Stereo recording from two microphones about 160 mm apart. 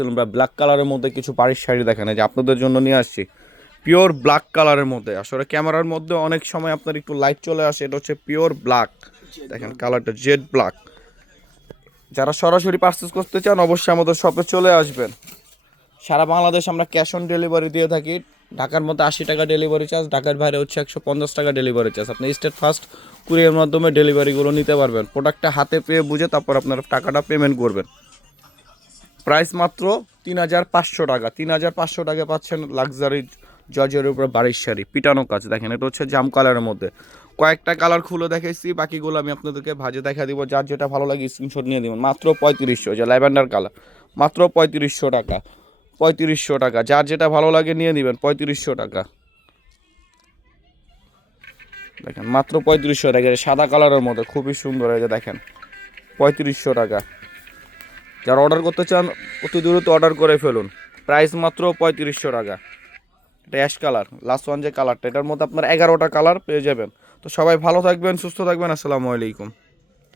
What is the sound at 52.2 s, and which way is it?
A man's voice, 15° left (ahead or behind).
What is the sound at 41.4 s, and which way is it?
A man's voice, 45° left (ahead or behind).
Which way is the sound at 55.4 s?
70° right (ahead or behind).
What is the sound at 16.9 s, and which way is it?
A man's voice, 25° left (ahead or behind).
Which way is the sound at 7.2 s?
30° left (ahead or behind).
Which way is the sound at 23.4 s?
30° left (ahead or behind).